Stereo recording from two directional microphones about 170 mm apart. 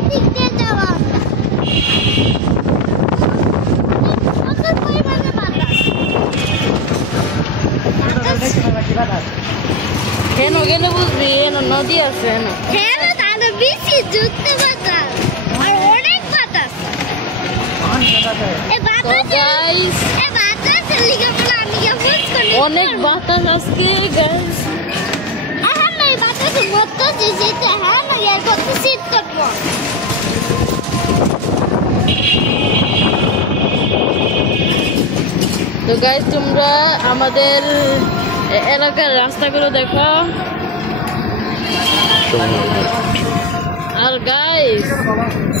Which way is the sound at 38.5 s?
30° left (ahead or behind).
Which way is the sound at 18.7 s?
40° left (ahead or behind).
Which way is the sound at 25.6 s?
20° left (ahead or behind).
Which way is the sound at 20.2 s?
45° left (ahead or behind).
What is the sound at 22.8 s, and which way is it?
Speech, 30° left (ahead or behind).